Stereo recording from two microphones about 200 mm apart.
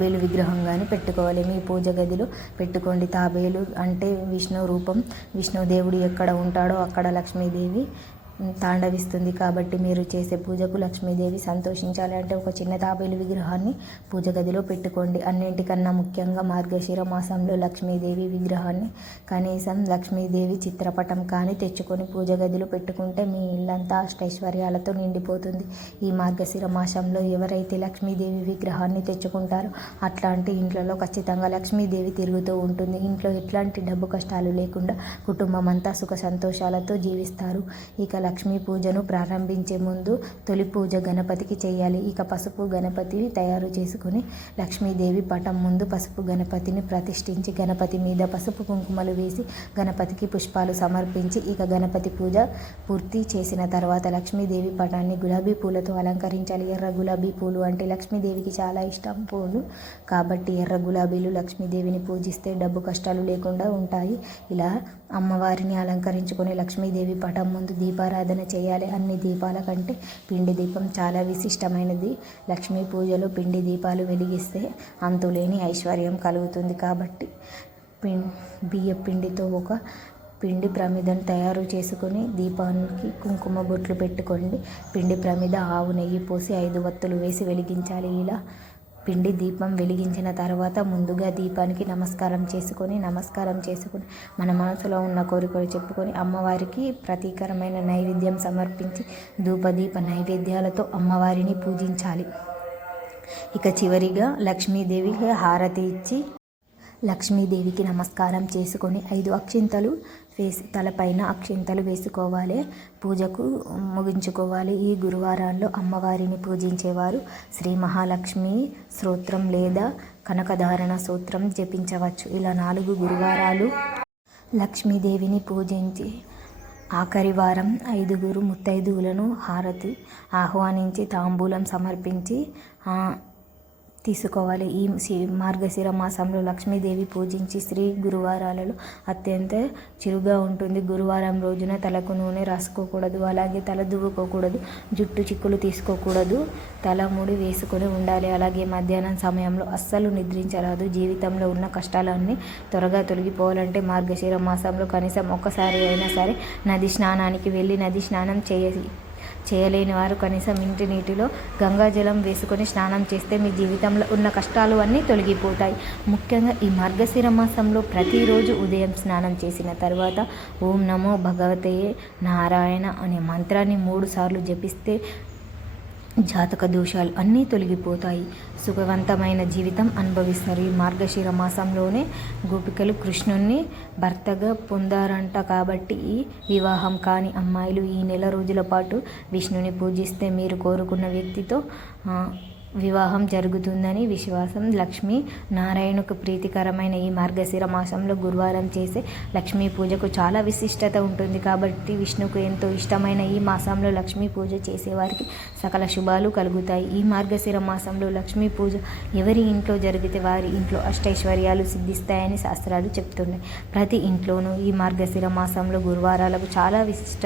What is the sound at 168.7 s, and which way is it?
A woman's voice, 5° right (ahead or behind).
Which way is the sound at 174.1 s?
5° right (ahead or behind).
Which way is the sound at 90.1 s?
10° right (ahead or behind).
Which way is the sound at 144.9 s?
Centre (ahead or behind).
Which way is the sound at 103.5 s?
10° right (ahead or behind).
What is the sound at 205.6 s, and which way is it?
A woman's voice, 5° right (ahead or behind).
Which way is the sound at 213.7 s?
10° right (ahead or behind).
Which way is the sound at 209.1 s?
10° right (ahead or behind).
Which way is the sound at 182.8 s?
5° right (ahead or behind).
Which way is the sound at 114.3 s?
15° right (ahead or behind).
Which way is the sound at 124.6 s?
15° right (ahead or behind).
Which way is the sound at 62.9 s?
10° right (ahead or behind).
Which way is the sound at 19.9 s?
10° right (ahead or behind).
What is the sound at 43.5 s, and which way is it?
A woman's voice, 10° right (ahead or behind).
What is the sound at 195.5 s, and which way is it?
A woman's voice, 5° right (ahead or behind).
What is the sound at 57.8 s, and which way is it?
A woman's voice, 15° right (ahead or behind).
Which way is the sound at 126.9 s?
10° right (ahead or behind).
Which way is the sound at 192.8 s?
5° right (ahead or behind).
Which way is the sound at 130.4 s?
10° right (ahead or behind).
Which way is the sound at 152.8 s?
5° right (ahead or behind).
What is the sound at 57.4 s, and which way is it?
A woman's voice, 35° right (ahead or behind).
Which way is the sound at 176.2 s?
10° right (ahead or behind).